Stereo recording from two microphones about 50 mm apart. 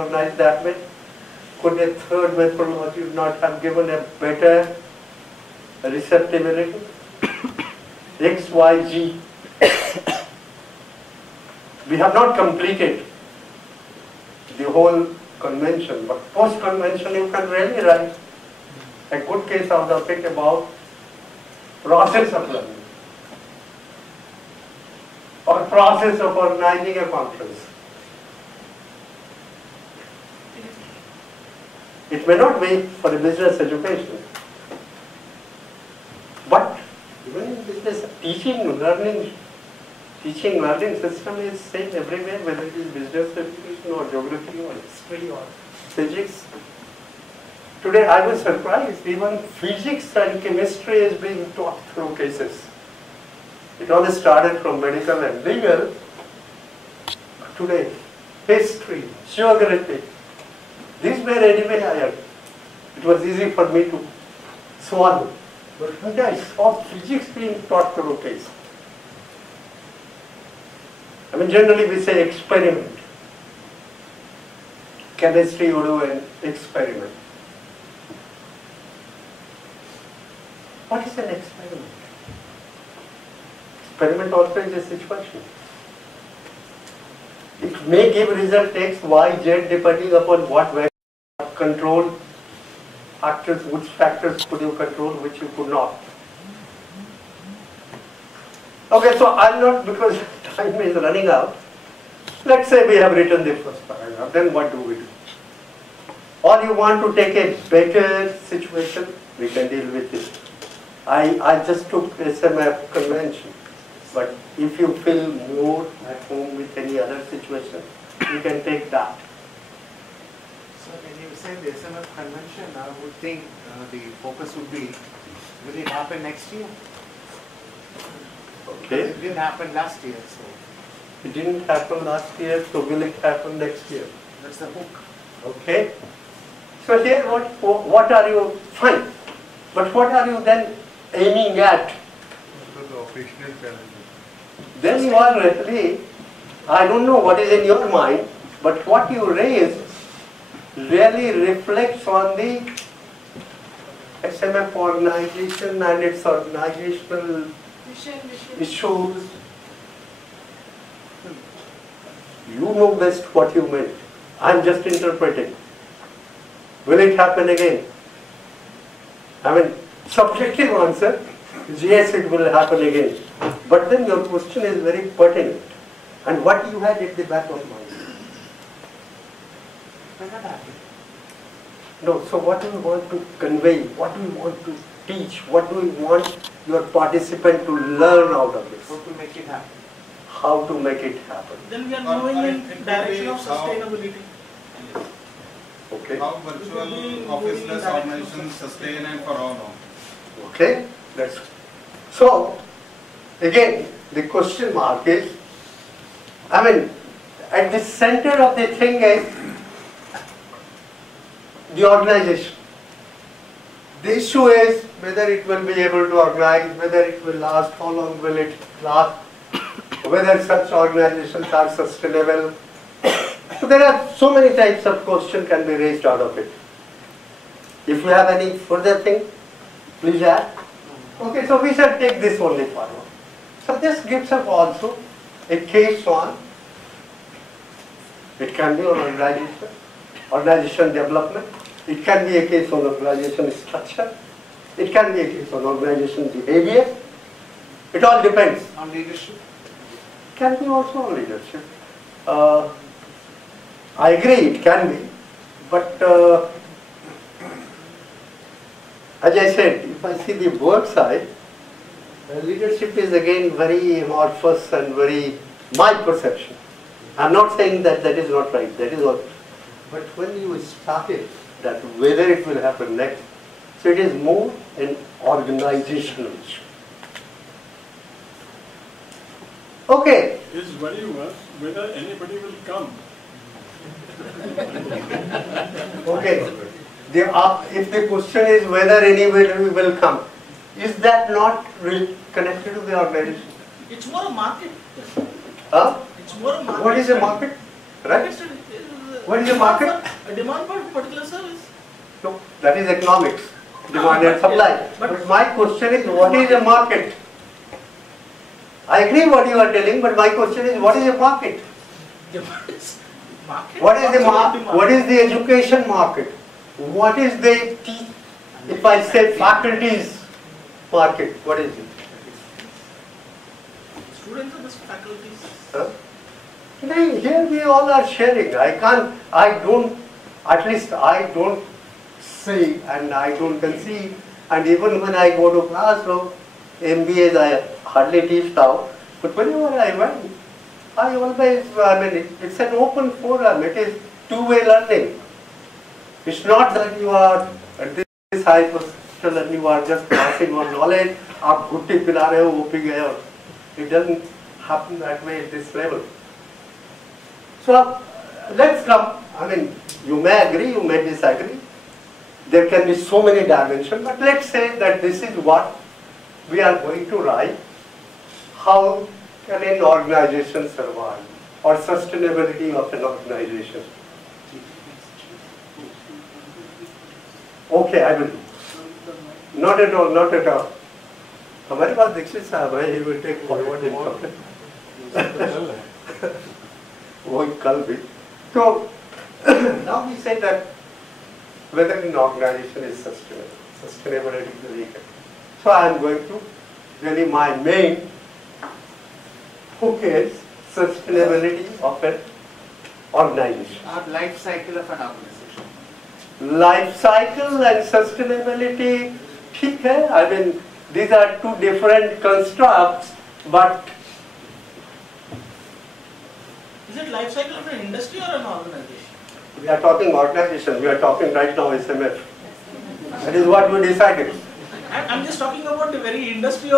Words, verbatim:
like that way? Could a third methodology not have given a better receptibility? X, Y, Z. We have not completed the whole convention, but post-convention you can really write a good case of the pick about process of learning or process of organizing a conference. It may not be for a business education, but even in business, teaching, learning, teaching, learning system is same everywhere, whether it is business education or geography or history or physics. Today I was surprised, even physics and chemistry is being taught through cases. It all started from medical and legal. Today, history, geography, these were anyway I had. It was easy for me to swallow. But when I saw physics being taught through case, I mean generally we say experiment. Chemistry you do an experiment. What is an experiment? Experiment also is a situation. It may give result X, Y, Z depending upon what value control factors, which factors could you control, which you could not. Okay, so I'm not, because time is running out. Let's say we have written the first paragraph, then what do we do? Or you want to take a better situation, we can deal with it. I, I just took S M F convention, but if you feel more at home with any other situation, you can take that. So when you say the S M F convention, I would think uh, the focus would be, will it happen next year? Okay. It didn't happen last year, so. It didn't happen last year, so will it happen next year? That's the hook. Okay. So here, what, what are you, fine, but what are you then aiming at? The operational challenges. Then you are really, I don't know what is in your mind, but what you raise really reflects on the S M F organization and its organizational mission, mission. issues. You know best what you meant. I am just interpreting. Will it happen again? I mean, subjective answer is yes, it will happen again. But then your question is very pertinent. And what you had at the back of mind? Why not happen? No, so what do we want to convey? What do we want to teach? What do we want your participant to learn out of this? How to make it happen? How to make it happen? Then we are moving in the direction of sustainability. Yes. Okay. How virtual officeless organizations sustain and for all now. Okay, that's so. Again, the question mark is, I mean, at the center of the thing is the organization. The issue is whether it will be able to organize, whether it will last, how long will it last, whether such organizations are sustainable. So there are so many types of questions can be raised out of it. If you have any further thing, please add. Okay, so we shall take this only forward. So this gives us also a case on, it can be on organization, organization development, it can be a case on organization structure, it can be a case on organization behavior, it all depends. On leadership? It can be also on leadership. Uh, I agree it can be, but uh, as I said, if I see the board side, uh, leadership is again very amorphous and very, my perception. I am not saying that that is not right, that is all. But when you start it, that whether it will happen next, so it is more an organizational issue. Okay. His worry was whether anybody will come. Okay. The, uh, if the question is whether anybody will come, is that not connected to the organization? It's more a market. Huh? It's more a market. What is a market? Right? What is a market? A demand for a particular service. No, that is economics. Demand and supply. But, but my question is, what is a market? I agree what you are telling, but my question is, what is a market? Market. What is the mar What is the education market? What is the, if I say faculties market, what is it? Students are the faculties. Huh? No, here we all are sharing. I can't, I don't, at least I don't say and I don't conceive. And even when I go to classroom, M B As I hardly teach now, but whenever I went, I always, I mean, it, it's an open forum, it is two-way learning. It's not that you are at this high position and you are just passing on knowledge, aap gutti pila rahe ho, wo pi gaya. It doesn't happen that way at this level. So, uh, let's come, I mean, you may agree, you may disagree. There can be so many dimensions, but let's say that this is what we are going to write. How can an organization survive, or sustainability of an organization? Okay, I will. Not at all, not at all. हमारे पास दीक्षित साहब है, he will take forward in comment. वो कल भी. So now we say that whether an organization is sustainable, sustainability is the legal. So I am going to really my main focus sustainability of an organization. Or life cycle of an organization. Life cycle and sustainability, ठीक है. I mean, these are two different constructs, but is it life cycle of an industry or an organization? We are talking organization. We are talking right now S M F. That is what we decided. I'm just talking about the very industry of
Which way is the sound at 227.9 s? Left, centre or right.
Centre.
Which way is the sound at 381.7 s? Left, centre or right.
Centre.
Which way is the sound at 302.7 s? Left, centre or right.
Centre.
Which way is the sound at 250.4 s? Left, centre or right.
Centre.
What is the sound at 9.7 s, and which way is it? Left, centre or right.
Cough, centre.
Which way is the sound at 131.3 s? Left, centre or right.
Centre.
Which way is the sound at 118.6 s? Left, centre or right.
Centre.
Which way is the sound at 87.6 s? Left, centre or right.
Centre.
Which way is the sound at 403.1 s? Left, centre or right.
Centre.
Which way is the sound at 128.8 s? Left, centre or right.
Centre.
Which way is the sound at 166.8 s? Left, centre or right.
Centre.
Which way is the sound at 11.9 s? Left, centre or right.
Centre.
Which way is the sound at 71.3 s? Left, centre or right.
Centre.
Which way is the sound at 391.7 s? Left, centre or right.
Centre.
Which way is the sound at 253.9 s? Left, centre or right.
Centre.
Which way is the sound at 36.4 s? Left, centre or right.
Centre.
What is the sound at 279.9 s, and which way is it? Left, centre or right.
A man's voice, centre.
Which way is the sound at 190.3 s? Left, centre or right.
Centre.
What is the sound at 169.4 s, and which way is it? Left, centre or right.
Speech, centre.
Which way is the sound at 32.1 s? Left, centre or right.
Centre.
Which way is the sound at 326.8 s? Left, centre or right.
Centre.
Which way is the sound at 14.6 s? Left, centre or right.
Centre.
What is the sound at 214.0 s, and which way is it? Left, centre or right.
A man's voice, centre.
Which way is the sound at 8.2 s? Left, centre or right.
Centre.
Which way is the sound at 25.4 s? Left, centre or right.
Centre.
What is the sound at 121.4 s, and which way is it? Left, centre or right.
Speech, centre.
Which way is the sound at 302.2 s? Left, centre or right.
Centre.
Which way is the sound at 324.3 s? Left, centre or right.
Centre.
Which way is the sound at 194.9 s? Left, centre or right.
Centre.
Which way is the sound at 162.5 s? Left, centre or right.
Centre.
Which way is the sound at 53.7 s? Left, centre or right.
Centre.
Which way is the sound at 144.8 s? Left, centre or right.
Centre.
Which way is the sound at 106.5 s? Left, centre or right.
Centre.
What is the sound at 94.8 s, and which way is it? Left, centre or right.
Speech, centre.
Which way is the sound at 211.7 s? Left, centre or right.
Centre.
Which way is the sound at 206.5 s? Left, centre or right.
Centre.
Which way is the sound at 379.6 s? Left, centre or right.
Centre.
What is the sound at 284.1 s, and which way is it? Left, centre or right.
Speech, centre.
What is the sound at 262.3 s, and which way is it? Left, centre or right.
A man's voice, centre.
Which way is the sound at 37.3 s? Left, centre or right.
Centre.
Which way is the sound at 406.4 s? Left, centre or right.
Centre.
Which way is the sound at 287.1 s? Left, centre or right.
Centre.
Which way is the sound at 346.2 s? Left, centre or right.
Centre.